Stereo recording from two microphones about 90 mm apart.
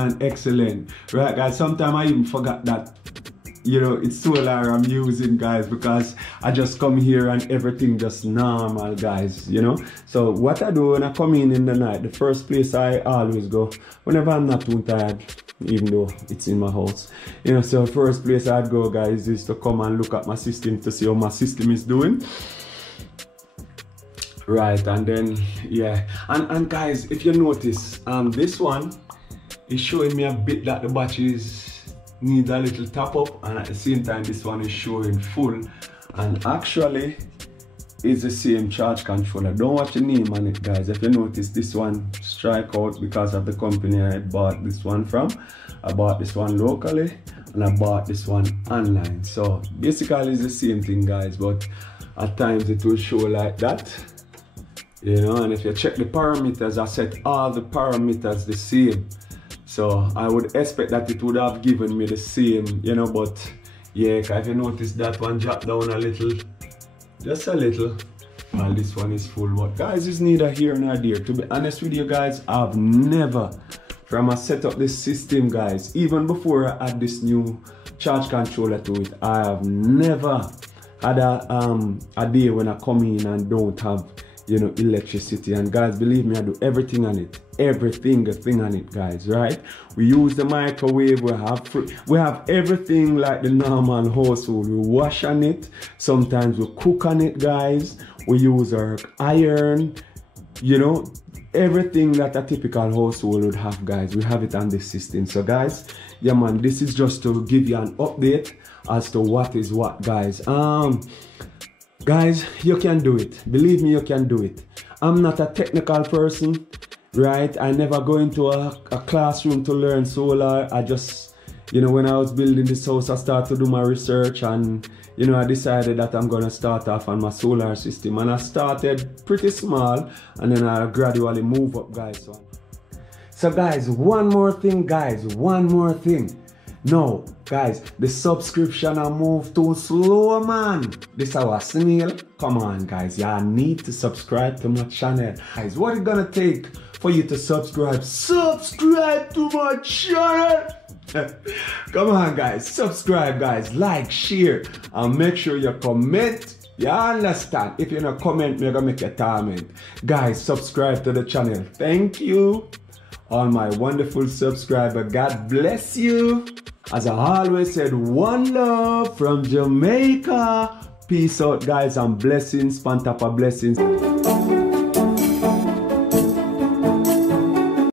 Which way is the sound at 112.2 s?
25° right (ahead or behind).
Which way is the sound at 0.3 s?
Centre (ahead or behind).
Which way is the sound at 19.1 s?
20° left (ahead or behind).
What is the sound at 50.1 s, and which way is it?
Speech, 30° right (ahead or behind).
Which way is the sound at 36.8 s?
15° right (ahead or behind).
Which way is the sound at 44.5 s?
Centre (ahead or behind).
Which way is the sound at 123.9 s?
20° right (ahead or behind).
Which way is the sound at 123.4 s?
Centre (ahead or behind).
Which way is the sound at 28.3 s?
Centre (ahead or behind).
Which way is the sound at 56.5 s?
30° right (ahead or behind).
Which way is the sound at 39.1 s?
5° right (ahead or behind).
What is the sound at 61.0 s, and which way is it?
Speech, centre (ahead or behind).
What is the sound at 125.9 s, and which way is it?
Speech, 25° right (ahead or behind).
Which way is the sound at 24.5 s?
20° right (ahead or behind).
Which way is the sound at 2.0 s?
Centre (ahead or behind).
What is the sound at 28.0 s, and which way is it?
Speech, 15° right (ahead or behind).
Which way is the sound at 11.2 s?
20° left (ahead or behind).